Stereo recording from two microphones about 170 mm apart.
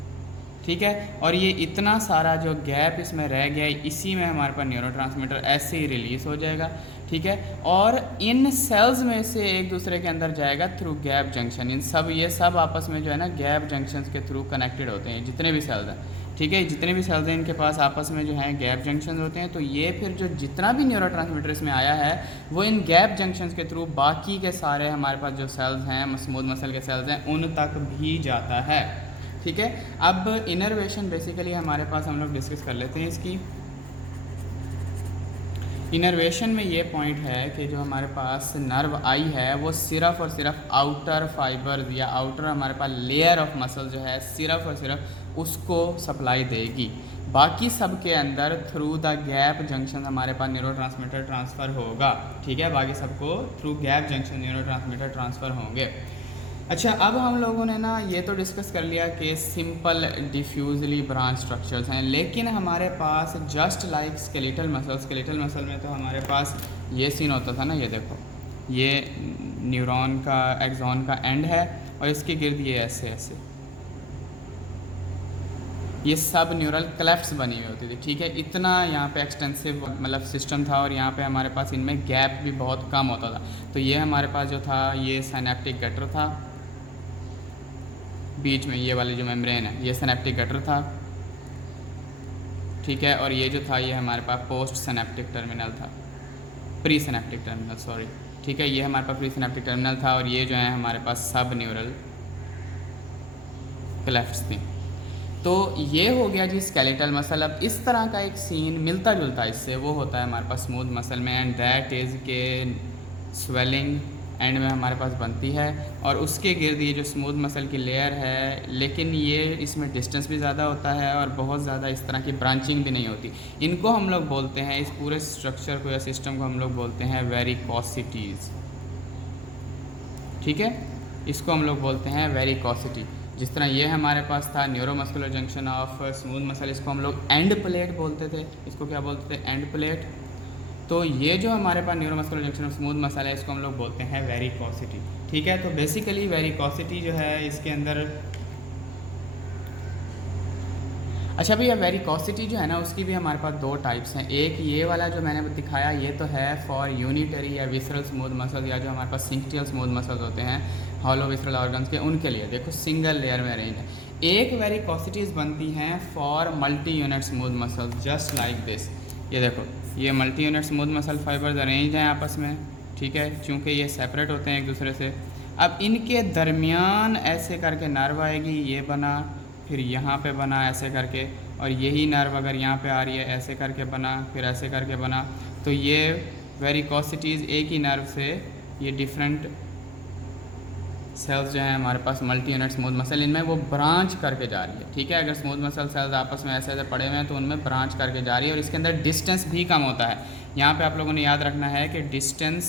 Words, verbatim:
ठीक है। और ये इतना सारा जो गैप इसमें रह गया है, इसी में हमारे पास न्यूरोट्रांसमीटर ऐसे ही रिलीज़ हो जाएगा, ठीक है। और इन सेल्स में से एक दूसरे के अंदर जाएगा थ्रू गैप जंक्शन। इन सब ये सब आपस में जो है ना गैप जंक्शंस के थ्रू कनेक्टेड होते हैं, जितने भी सेल्स हैं, ठीक है। जितने भी सेल्स हैं इनके पास आपस में जो है गैप जंक्शन होते हैं। तो ये फिर जो जितना भी न्यूरोट्रांसमीटर इसमें आया है वो इन गैप जंक्शंस के थ्रू बाकी के सारे हमारे पास जो सेल्स हैं, स्मूथ मसल के सेल्स हैं, उन तक भी जाता है, ठीक है। अब इनर्वेशन बेसिकली हमारे पास हम लोग डिस्कस कर लेते हैं इसकी। इनर्वेशन में ये पॉइंट है कि जो हमारे पास नर्व आई है वो सिर्फ और सिर्फ आउटर फाइबर्स या आउटर हमारे पास लेयर ऑफ मसल जो है सिर्फ और सिर्फ उसको सप्लाई देगी। बाकी सब के अंदर थ्रू द गैप जंक्शन हमारे पास न्यूरोट्रांसमीटर ट्रांसफ़र होगा, ठीक है। बाकी सबको through gap junction neurotransmitter transfer होंगे। अच्छा, अब हम लोगों ने ना ये तो डिस्कस कर लिया कि सिंपल डिफ्यूजली ब्रांच स्ट्रक्चर्स हैं, लेकिन हमारे पास just like skeletal muscle, skeletal muscle में तो हमारे पास ये सीन होता था ना, ये देखो ये न्यूरॉन का एक्सॉन का एंड है और इसके गिर्द ये ऐसे ऐसे ये सब न्यूरल क्लेफ्ट्स बनी हुई होती थी, ठीक है। इतना यहाँ पे एक्सटेंसिव मतलब सिस्टम था और यहाँ पे हमारे पास इनमें गैप भी बहुत कम होता था। तो ये हमारे पास जो था ये सिनेप्टिक गटर था, बीच में ये वाली जो मेम्ब्रेन है ये सिनेप्टिक गटर था, ठीक है। और ये जो था ये हमारे पास पोस्ट सिनेप्टिक टर्मिनल था, प्री सिनेप्टिक टर्मिनल सॉरी, ठीक है। ये हमारे पास प्री सिनेप्टिक टर्मिनल था और ये जो है हमारे पास सब न्यूरल क्लेफ्ट्स थी। तो ये हो गया जी स्केलेटल मसल। अब इस तरह का एक सीन मिलता जुलता इससे वो होता है हमारे पास स्मूथ मसल में, एंड दैट इज़ के स्वेलिंग एंड में हमारे पास बनती है और उसके गिर्द ये जो स्मूथ मसल की लेयर है, लेकिन ये इसमें डिस्टेंस भी ज़्यादा होता है और बहुत ज़्यादा इस तरह की ब्रांचिंग भी नहीं होती। इनको हम लोग बोलते हैं, इस पूरे स्ट्रक्चर को या सिस्टम को हम लोग बोलते हैं वेरिकोसिटीज़, ठीक है। इसको हम लोग बोलते हैं वेरिकोसिटी। जिस तरह ये हमारे पास था neuromuscular junction of smooth muscle, इसको हम लोग एंड प्लेट बोलते थे। इसको क्या बोलते थे? End plate. तो ये जो हमारे पास neuromuscular junction of smooth muscle है इसको हम लोग बोलते हैं वेरिकोसिटी, ठीक है। तो बेसिकली वेरिकोसिटी जो है इसके अंदर, अच्छा भैया वेरिकोसिटी जो है ना उसकी भी हमारे पास दो टाइप्स हैं। एक ये वाला जो मैंने दिखाया ये तो है फॉर यूनिटरी या विसरल स्मूथ मसल, या जो हमारे पास सिंक्टियल स्मूथ मसल्स होते हैं हॉलो विसरल ऑर्गन्स के, उनके लिए देखो सिंगल लेयर में अरेंज है। एक वेरिकोसिटीज़ बनती हैं for multi unit smooth muscles just like this. ये देखो ये multi unit smooth muscle fibres arrange हैं आपस में, ठीक है, चूँकि ये सेपरेट होते हैं एक दूसरे से। अब इनके दरमियान ऐसे करके नर्व आएगी, ये बना, फिर यहाँ पे बना ऐसे करके, और यही नर्व अगर यहाँ पे आ रही है ऐसे करके बना, फिर ऐसे करके बना। तो ये वेरिकोसिटीज़ एक ही नर्व से ये डिफरेंट सेल्स जो हैं हमारे पास मल्टी यूनिट स्मूथ मसल, इनमें वो ब्रांच करके जा रही है, ठीक है। अगर स्मूथ मसल सेल्स आपस में ऐसे ऐसे पड़े हुए हैं तो उनमें ब्रांच करके जा रही है और इसके अंदर डिस्टेंस भी कम होता है। यहाँ पे आप लोगों ने याद रखना है कि डिस्टेंस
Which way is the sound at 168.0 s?
40° left (ahead or behind).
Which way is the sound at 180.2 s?
40° left (ahead or behind).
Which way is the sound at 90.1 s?
30° left (ahead or behind).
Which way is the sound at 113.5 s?
35° left (ahead or behind).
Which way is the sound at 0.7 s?
40° left (ahead or behind).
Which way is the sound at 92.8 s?
35° left (ahead or behind).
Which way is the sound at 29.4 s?
25° left (ahead or behind).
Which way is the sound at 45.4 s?
30° left (ahead or behind).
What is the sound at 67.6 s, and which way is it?
A man's voice, 30° left (ahead or behind).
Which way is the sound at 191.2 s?
35° left (ahead or behind).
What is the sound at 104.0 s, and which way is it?
A man's voice, 30° left (ahead or behind).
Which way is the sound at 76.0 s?
35° left (ahead or behind).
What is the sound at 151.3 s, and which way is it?
Speech, 30° left (ahead or behind).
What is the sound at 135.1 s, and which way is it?
A man's voice, 30° left (ahead or behind).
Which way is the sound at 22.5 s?
30° left (ahead or behind).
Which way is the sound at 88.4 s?
35° left (ahead or behind).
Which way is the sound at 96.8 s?
35° left (ahead or behind).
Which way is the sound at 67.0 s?
30° left (ahead or behind).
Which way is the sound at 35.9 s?
40° left (ahead or behind).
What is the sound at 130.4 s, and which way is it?
A man's voice, 35° left (ahead or behind).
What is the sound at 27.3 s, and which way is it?
A woman's voice, 40° left (ahead or behind).